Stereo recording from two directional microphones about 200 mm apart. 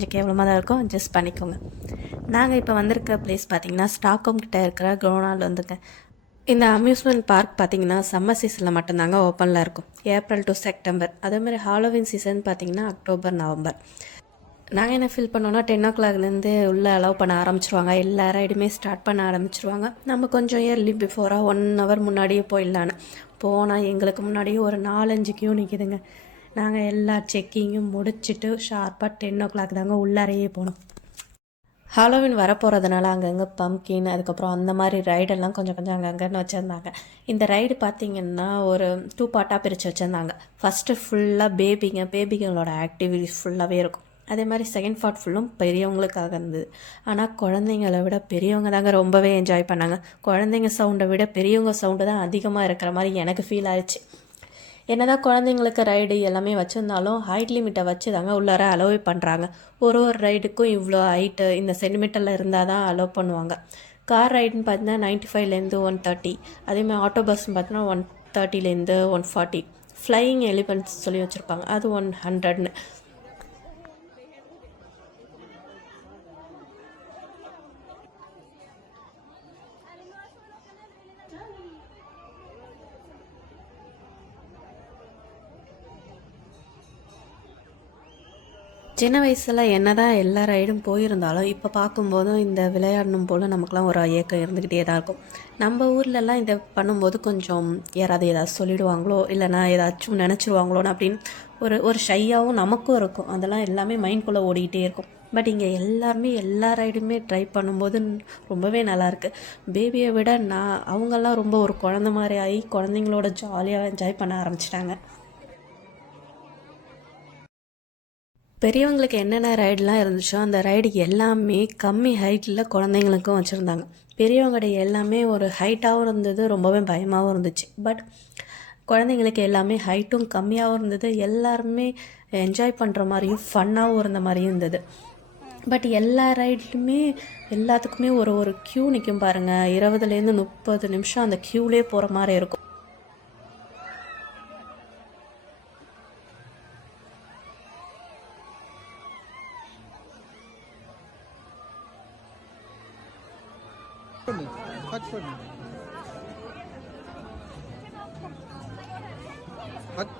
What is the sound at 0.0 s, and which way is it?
A woman's voice, 60° left (ahead or behind).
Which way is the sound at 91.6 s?
45° left (ahead or behind).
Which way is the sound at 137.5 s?
35° left (ahead or behind).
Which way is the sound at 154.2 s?
Centre (ahead or behind).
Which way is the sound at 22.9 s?
45° left (ahead or behind).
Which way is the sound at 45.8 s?
40° left (ahead or behind).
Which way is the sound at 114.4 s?
35° left (ahead or behind).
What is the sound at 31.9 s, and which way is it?
A woman's voice, 40° left (ahead or behind).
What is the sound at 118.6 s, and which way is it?
A woman's voice, 40° left (ahead or behind).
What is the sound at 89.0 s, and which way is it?
A woman's voice, 45° left (ahead or behind).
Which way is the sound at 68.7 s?
35° left (ahead or behind).